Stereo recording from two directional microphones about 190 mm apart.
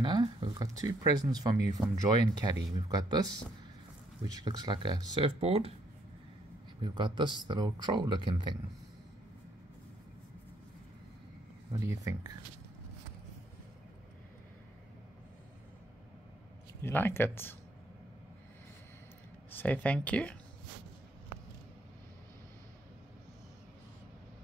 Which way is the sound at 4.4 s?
20° right (ahead or behind).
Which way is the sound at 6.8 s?
25° right (ahead or behind).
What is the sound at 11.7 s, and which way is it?
Speech, 15° right (ahead or behind).